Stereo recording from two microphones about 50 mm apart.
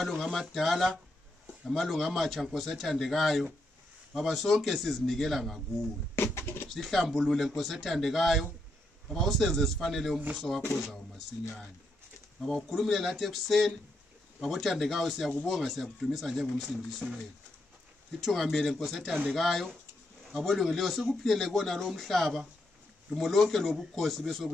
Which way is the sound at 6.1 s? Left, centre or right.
Left.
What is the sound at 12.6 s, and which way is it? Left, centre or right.
Speech, centre.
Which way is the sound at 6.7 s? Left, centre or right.
Centre.